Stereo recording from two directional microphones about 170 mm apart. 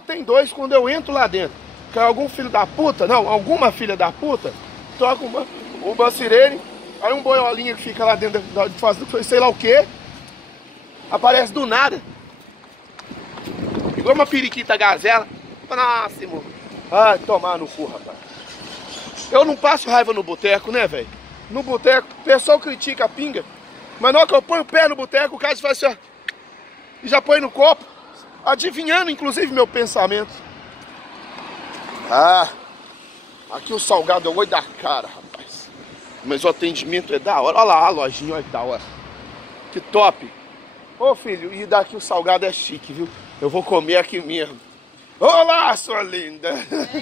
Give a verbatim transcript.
Tem dois, quando eu entro lá dentro, que é algum filho da puta, não, alguma filha da puta, toca uma, uma sirene, aí um boiolinha que fica lá dentro, faz sei lá o que, aparece do nada, igual uma periquita gazela. Próximo. Ai, tomar no cu, rapaz. Eu não passo raiva no boteco, né, velho? No boteco, o pessoal critica a pinga, mas na hora que eu ponho o pé no boteco, o cara faz assim, ó, e já põe no copo, adivinhando, inclusive, meu pensamento. Ah, aqui o salgado é o olho da cara, rapaz. Mas o atendimento é da hora. Olha lá a lojinha, olha que da hora. Que top. Ô, filho, e daqui o salgado é chique, viu? Eu vou comer aqui mesmo. Olá, sua linda.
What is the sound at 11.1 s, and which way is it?
Speech, 15° left (ahead or behind).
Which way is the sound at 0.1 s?
15° left (ahead or behind).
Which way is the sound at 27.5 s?
15° left (ahead or behind).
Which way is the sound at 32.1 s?
15° left (ahead or behind).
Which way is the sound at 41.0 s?
10° left (ahead or behind).